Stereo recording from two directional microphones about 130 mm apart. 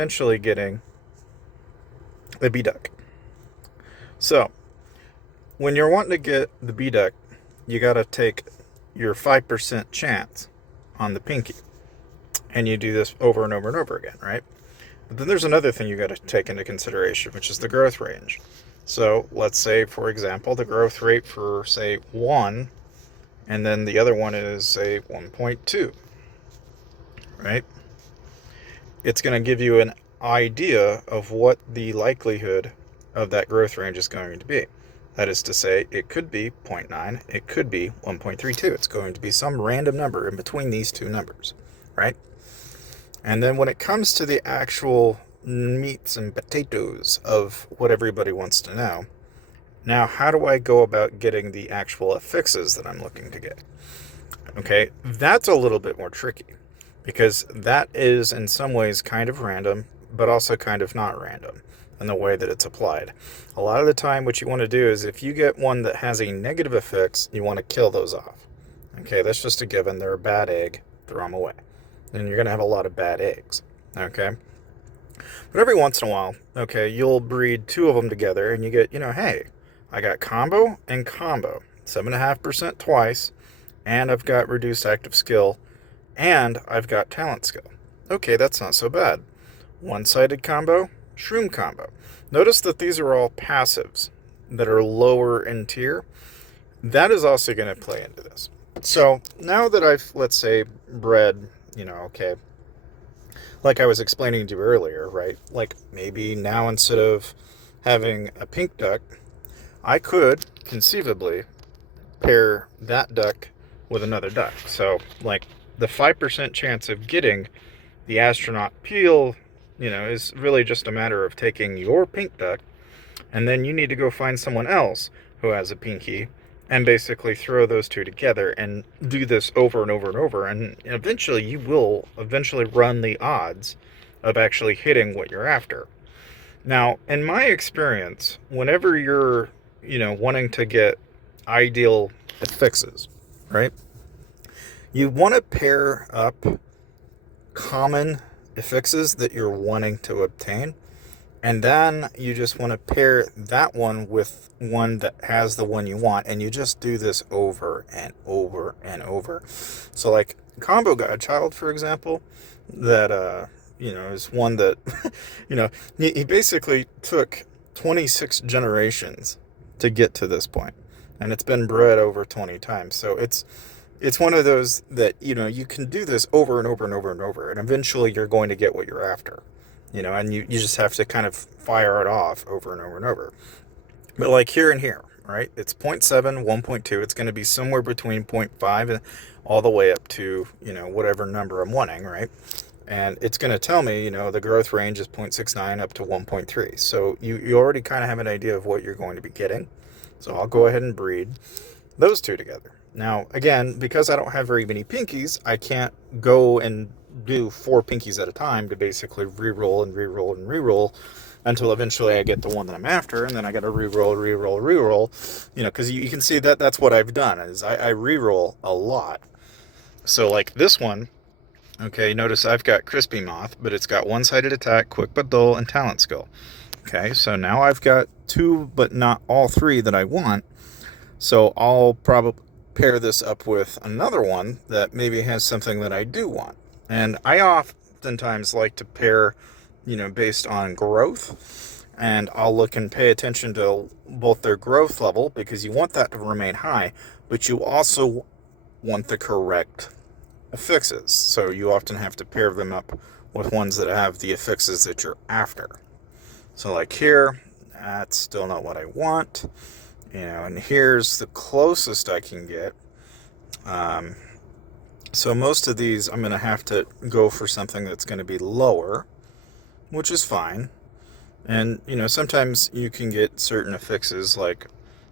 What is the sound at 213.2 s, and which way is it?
Speech, 20° right (ahead or behind).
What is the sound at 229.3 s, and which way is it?
Speech, 35° right (ahead or behind).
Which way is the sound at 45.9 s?
25° right (ahead or behind).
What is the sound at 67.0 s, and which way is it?
Speech, 30° right (ahead or behind).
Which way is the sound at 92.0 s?
10° right (ahead or behind).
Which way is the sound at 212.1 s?
50° right (ahead or behind).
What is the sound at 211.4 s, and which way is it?
Speech, 25° right (ahead or behind).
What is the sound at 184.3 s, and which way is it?
Speech, 20° right (ahead or behind).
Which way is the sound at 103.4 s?
25° right (ahead or behind).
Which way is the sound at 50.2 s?
10° right (ahead or behind).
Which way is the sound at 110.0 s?
25° right (ahead or behind).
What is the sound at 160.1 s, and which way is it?
Speech, 40° right (ahead or behind).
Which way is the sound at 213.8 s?
35° right (ahead or behind).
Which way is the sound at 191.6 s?
5° right (ahead or behind).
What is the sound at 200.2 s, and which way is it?
Speech, 30° right (ahead or behind).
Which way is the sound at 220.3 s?
Centre (ahead or behind).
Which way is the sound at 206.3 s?
30° right (ahead or behind).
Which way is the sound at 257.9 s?
30° right (ahead or behind).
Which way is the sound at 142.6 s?
30° right (ahead or behind).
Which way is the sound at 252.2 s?
35° right (ahead or behind).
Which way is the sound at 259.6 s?
20° right (ahead or behind).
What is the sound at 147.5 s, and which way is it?
Speech, 30° right (ahead or behind).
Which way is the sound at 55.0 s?
5° right (ahead or behind).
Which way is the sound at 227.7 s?
30° right (ahead or behind).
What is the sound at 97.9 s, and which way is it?
Speech, 30° right (ahead or behind).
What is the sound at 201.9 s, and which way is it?
Speech, 30° right (ahead or behind).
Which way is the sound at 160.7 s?
40° right (ahead or behind).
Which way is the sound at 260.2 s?
25° right (ahead or behind).